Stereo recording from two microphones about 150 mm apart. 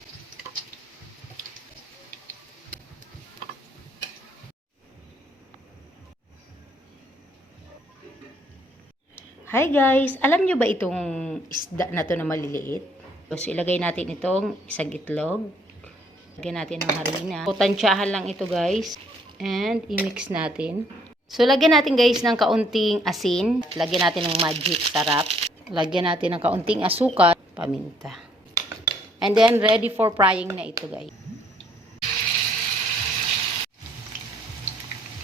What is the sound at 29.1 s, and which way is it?
Speech, 5° right (ahead or behind).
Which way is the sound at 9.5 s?
15° left (ahead or behind).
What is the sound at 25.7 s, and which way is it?
A woman's voice, 35° right (ahead or behind).